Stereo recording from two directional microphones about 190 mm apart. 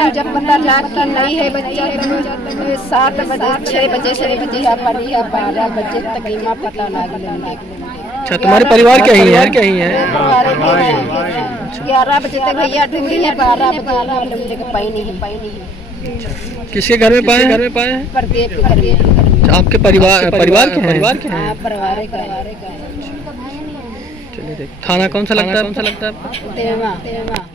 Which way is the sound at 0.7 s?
30° left (ahead or behind).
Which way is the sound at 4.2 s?
30° left (ahead or behind).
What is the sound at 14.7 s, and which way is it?
A woman's voice, 35° left (ahead or behind).